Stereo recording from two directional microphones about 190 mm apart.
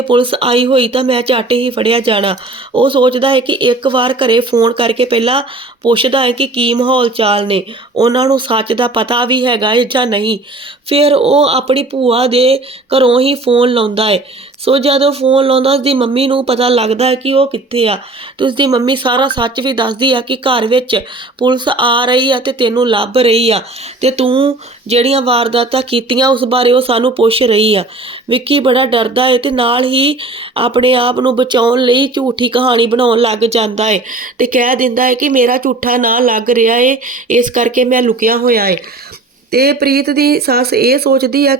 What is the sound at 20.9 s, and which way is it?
Speech, 25° right (ahead or behind).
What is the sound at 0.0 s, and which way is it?
Speech, 25° right (ahead or behind).